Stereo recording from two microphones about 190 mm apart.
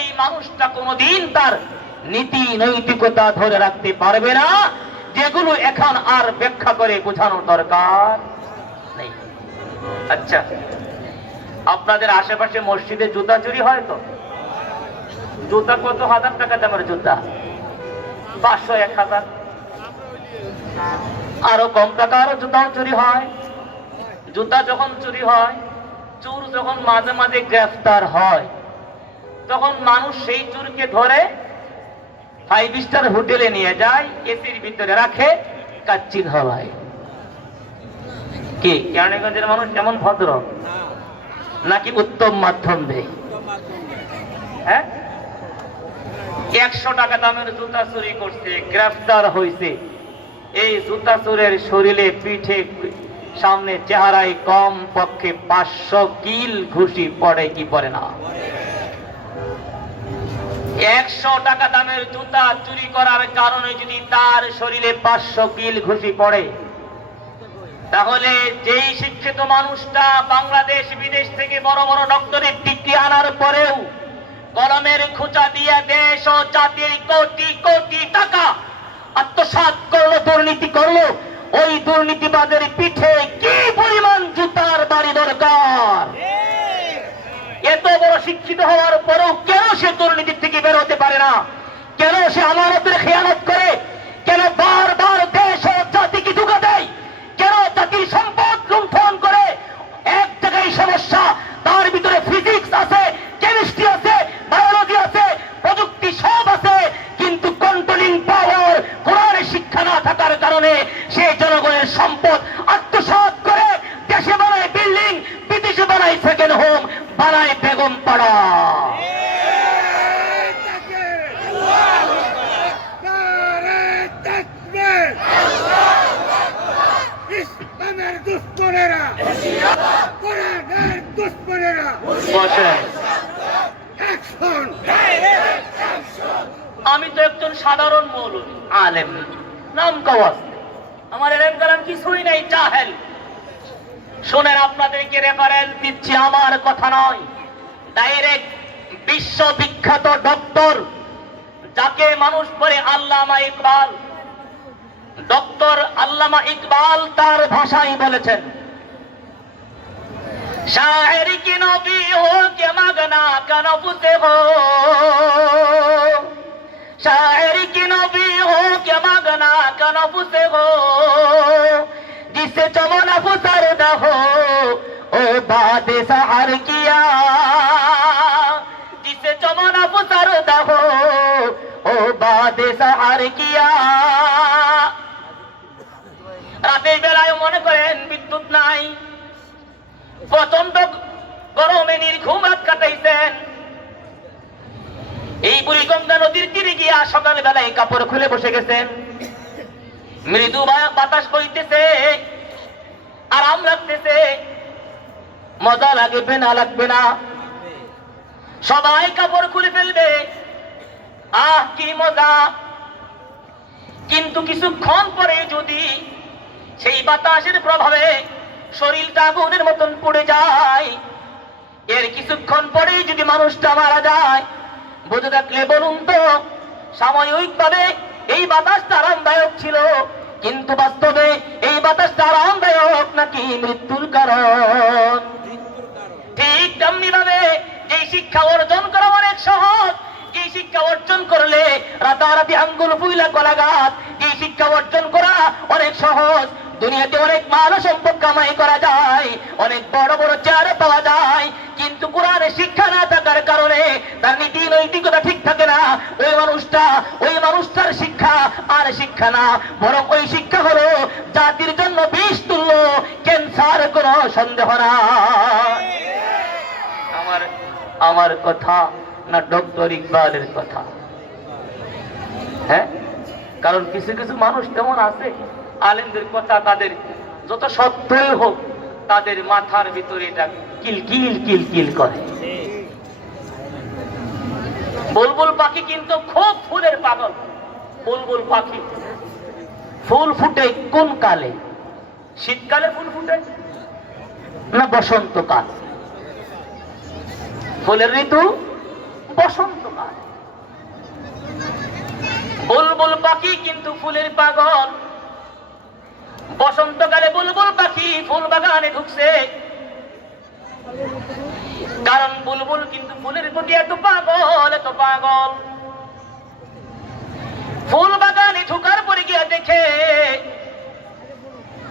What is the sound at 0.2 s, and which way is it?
A man's voice, 20° left (ahead or behind).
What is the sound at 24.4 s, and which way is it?
A man's voice, 20° left (ahead or behind).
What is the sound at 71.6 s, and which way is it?
A man's voice, 20° left (ahead or behind).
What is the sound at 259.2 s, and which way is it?
A man's voice, 20° left (ahead or behind).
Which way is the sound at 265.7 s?
40° right (ahead or behind).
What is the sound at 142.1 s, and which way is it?
A man's voice, 20° left (ahead or behind).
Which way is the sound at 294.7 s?
20° left (ahead or behind).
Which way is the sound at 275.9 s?
20° left (ahead or behind).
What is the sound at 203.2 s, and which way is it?
Speech, 20° left (ahead or behind).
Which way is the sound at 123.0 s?
55° right (ahead or behind).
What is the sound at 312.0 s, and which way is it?
A man's voice, 20° left (ahead or behind).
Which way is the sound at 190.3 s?
20° left (ahead or behind).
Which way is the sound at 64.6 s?
20° left (ahead or behind).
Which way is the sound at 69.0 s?
20° left (ahead or behind).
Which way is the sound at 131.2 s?
55° right (ahead or behind).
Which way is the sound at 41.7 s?
20° left (ahead or behind).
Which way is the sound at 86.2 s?
40° right (ahead or behind).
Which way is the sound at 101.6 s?
20° left (ahead or behind).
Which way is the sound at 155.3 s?
20° left (ahead or behind).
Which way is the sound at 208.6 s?
20° left (ahead or behind).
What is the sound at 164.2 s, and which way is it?
Music, 20° left (ahead or behind).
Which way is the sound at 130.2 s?
60° right (ahead or behind).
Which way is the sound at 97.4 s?
20° left (ahead or behind).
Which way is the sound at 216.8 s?
20° left (ahead or behind).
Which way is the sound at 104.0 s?
20° left (ahead or behind).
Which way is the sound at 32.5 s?
20° left (ahead or behind).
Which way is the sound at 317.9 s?
20° left (ahead or behind).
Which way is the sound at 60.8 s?
20° left (ahead or behind).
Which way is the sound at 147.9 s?
20° left (ahead or behind).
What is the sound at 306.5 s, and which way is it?
A man's voice, 20° left (ahead or behind).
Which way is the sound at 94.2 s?
20° left (ahead or behind).